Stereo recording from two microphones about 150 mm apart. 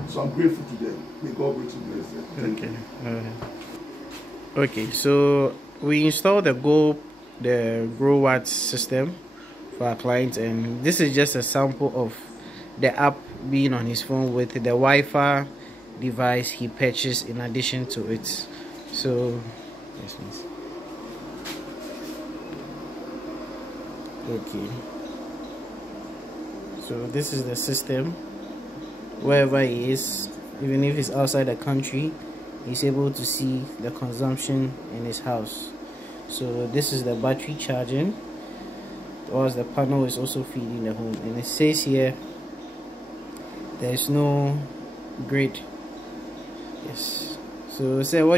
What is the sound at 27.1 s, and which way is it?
Speech, 15° left (ahead or behind).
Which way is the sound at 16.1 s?
10° left (ahead or behind).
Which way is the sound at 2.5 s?
10° left (ahead or behind).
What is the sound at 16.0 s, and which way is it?
Bee, 15° left (ahead or behind).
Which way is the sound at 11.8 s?
5° right (ahead or behind).